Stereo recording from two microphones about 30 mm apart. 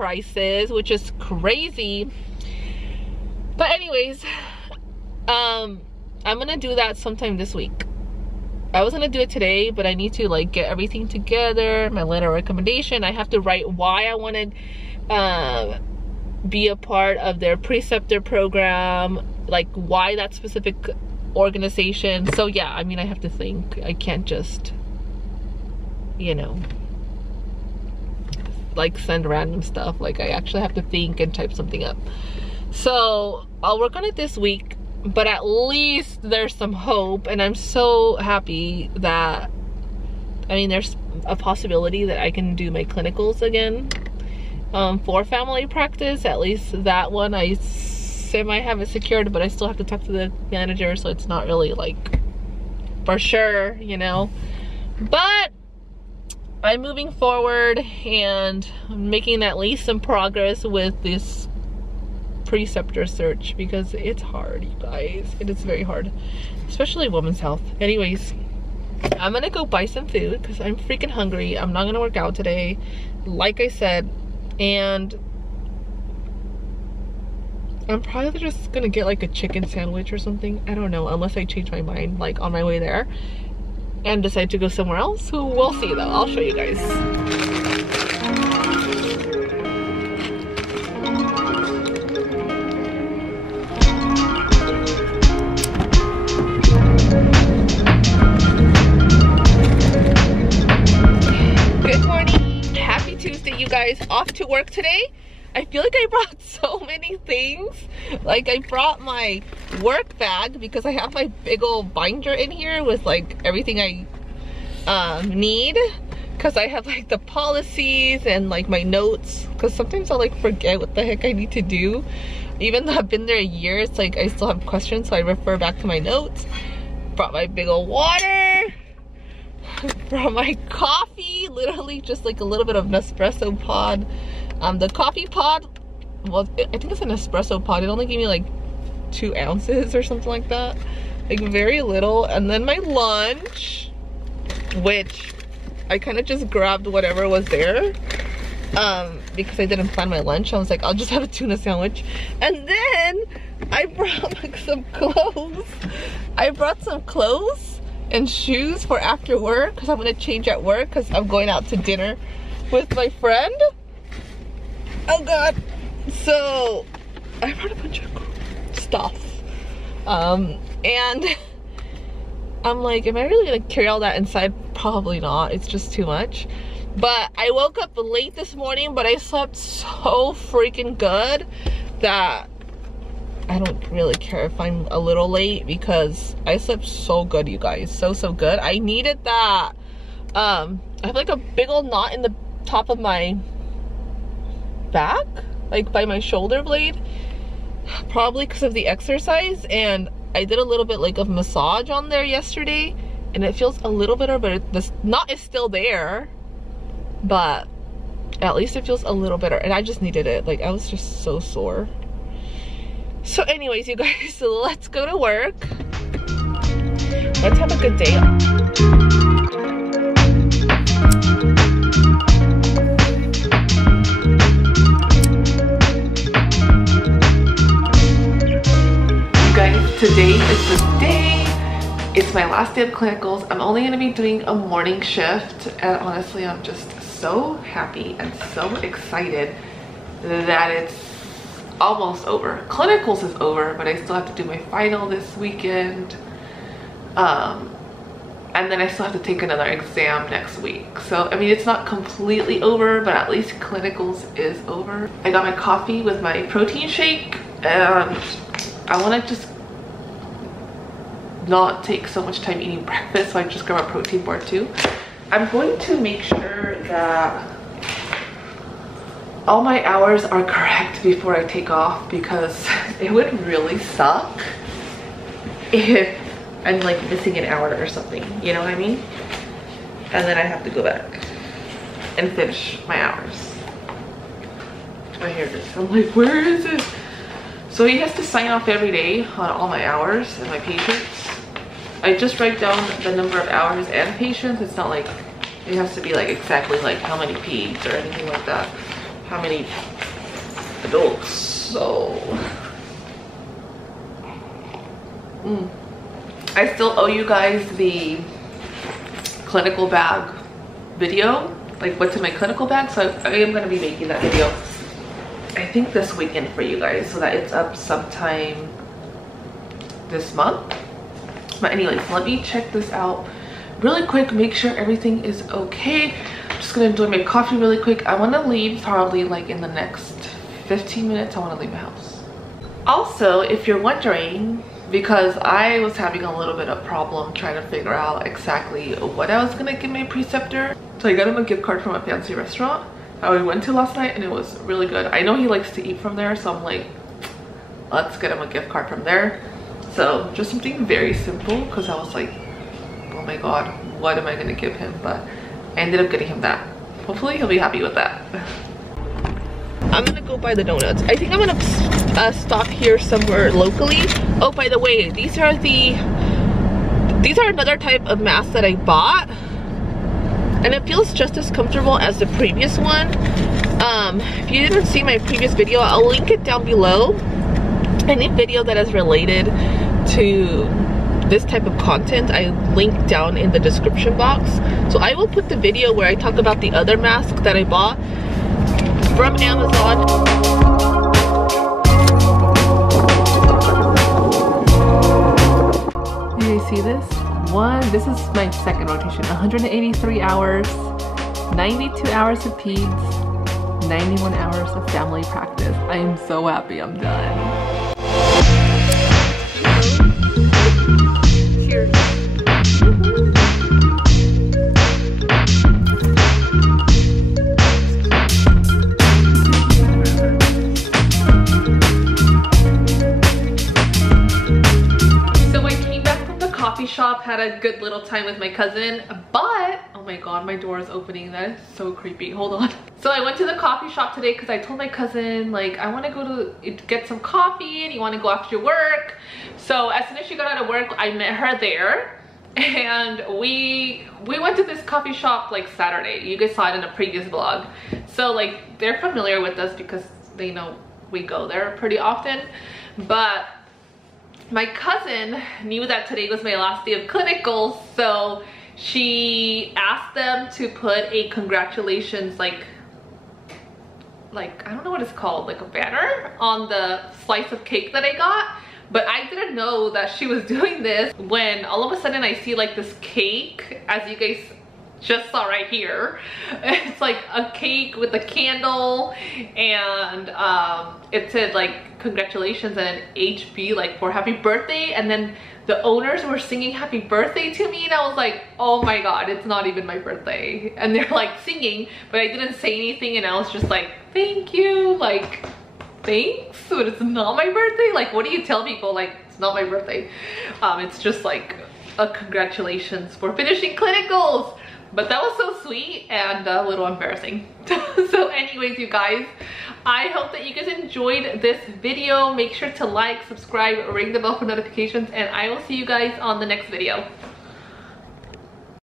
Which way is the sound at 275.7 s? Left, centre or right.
Centre.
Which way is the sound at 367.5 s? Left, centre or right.
Centre.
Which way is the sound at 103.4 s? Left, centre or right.
Centre.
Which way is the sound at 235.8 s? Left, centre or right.
Centre.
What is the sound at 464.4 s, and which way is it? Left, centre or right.
A woman's voice, centre.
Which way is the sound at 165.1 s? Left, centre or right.
Right.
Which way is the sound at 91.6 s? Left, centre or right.
Right.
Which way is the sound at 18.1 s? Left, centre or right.
Centre.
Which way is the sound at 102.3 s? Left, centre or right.
Centre.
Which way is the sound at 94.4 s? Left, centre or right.
Centre.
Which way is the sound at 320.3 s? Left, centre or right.
Centre.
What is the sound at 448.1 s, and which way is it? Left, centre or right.
A woman's voice, centre.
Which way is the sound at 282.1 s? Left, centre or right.
Centre.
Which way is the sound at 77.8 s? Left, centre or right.
Centre.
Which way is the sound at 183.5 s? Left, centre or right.
Centre.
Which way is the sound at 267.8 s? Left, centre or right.
Right.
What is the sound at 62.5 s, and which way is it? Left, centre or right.
Speech, centre.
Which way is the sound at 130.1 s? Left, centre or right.
Centre.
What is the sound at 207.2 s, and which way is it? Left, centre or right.
Speech, centre.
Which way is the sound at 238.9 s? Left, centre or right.
Centre.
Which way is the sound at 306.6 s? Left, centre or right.
Centre.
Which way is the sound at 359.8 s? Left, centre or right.
Centre.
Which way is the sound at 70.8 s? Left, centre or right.
Centre.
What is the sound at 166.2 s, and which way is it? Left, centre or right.
Speech, centre.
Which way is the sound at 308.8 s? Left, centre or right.
Centre.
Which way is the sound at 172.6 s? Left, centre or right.
Right.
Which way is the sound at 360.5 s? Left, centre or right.
Centre.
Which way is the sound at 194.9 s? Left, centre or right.
Centre.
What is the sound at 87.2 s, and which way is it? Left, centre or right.
Music, centre.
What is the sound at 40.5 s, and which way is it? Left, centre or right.
Speech, centre.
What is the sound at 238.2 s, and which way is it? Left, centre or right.
Speech, right.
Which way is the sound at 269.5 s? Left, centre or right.
Centre.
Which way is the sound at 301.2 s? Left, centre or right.
Centre.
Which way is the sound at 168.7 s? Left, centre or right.
Centre.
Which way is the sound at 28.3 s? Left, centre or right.
Centre.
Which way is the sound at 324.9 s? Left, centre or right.
Right.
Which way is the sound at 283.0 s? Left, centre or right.
Centre.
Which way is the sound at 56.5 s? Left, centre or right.
Centre.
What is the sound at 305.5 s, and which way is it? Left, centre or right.
A woman's voice, centre.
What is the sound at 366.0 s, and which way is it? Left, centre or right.
Vehicle, centre.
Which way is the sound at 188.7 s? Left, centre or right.
Right.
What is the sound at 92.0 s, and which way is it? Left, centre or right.
Music, centre.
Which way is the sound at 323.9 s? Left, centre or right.
Centre.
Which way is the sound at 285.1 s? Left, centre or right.
Centre.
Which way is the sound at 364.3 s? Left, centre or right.
Centre.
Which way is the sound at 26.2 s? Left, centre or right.
Centre.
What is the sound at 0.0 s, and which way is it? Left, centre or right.
Speech, centre.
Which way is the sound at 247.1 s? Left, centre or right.
Centre.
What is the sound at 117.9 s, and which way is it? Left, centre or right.
Speech, centre.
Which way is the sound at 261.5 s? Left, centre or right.
Centre.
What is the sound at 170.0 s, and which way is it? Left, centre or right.
Speech, centre.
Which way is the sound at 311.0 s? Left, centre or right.
Centre.